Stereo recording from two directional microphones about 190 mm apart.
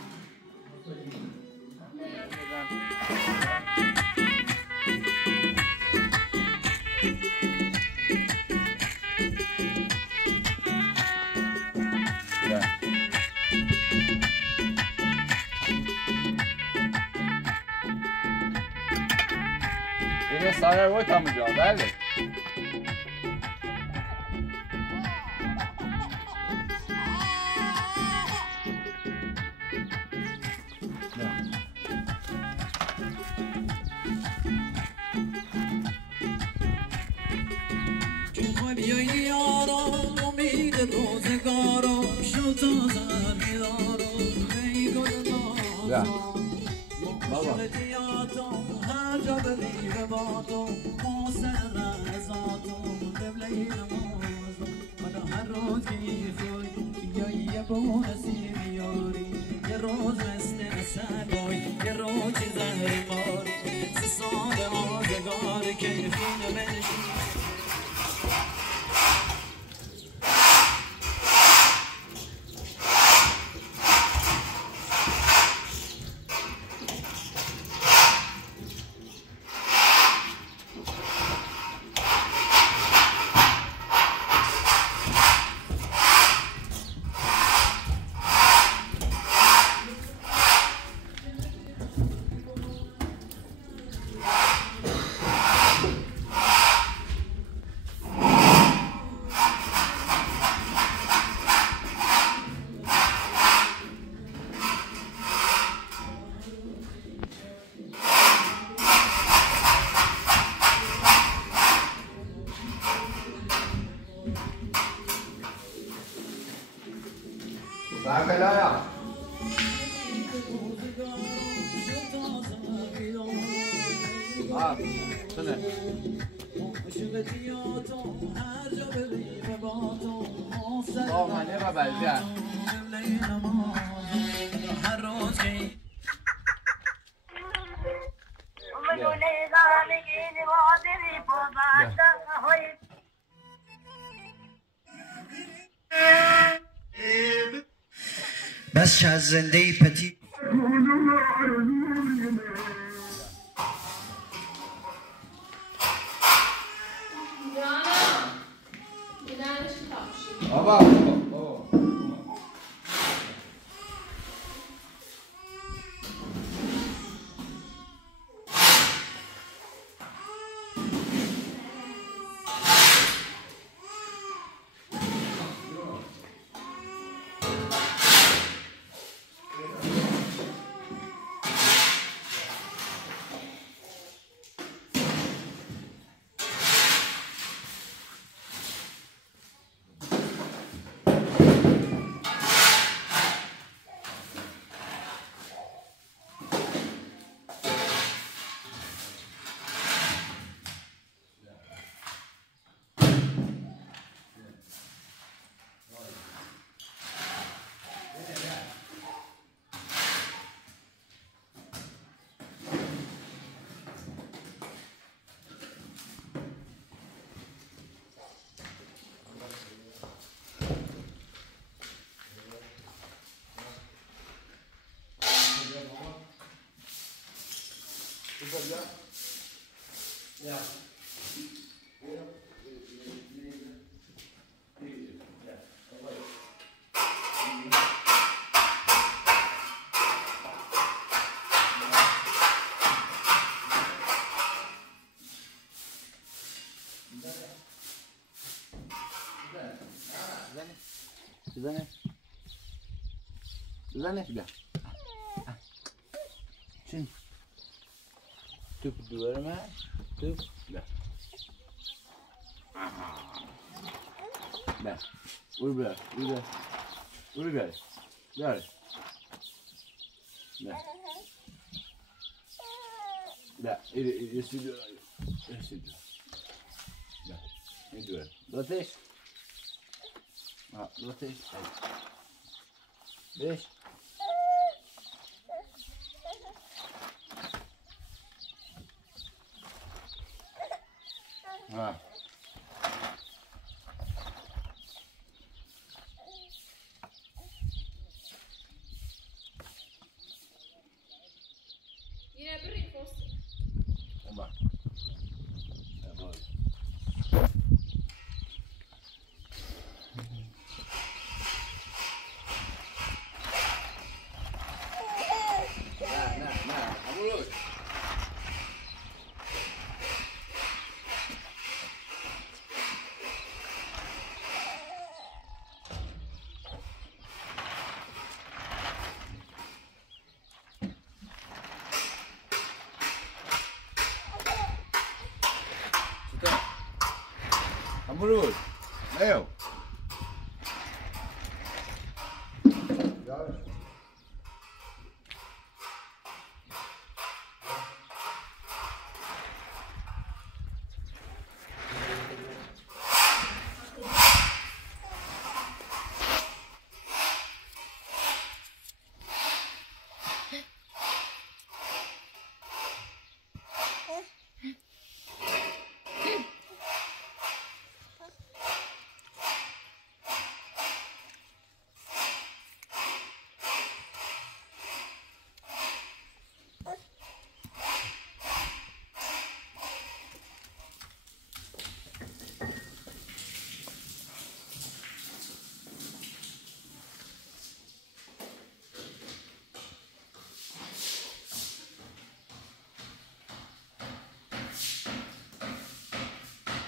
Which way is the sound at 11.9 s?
5° right (ahead or behind).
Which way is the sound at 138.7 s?
Centre (ahead or behind).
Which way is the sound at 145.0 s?
15° right (ahead or behind).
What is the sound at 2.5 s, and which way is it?
Music, 5° left (ahead or behind).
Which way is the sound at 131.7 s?
5° right (ahead or behind).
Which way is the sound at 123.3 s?
65° right (ahead or behind).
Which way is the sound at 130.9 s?
15° right (ahead or behind).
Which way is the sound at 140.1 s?
5° right (ahead or behind).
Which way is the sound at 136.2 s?
Centre (ahead or behind).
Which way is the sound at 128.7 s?
35° right (ahead or behind).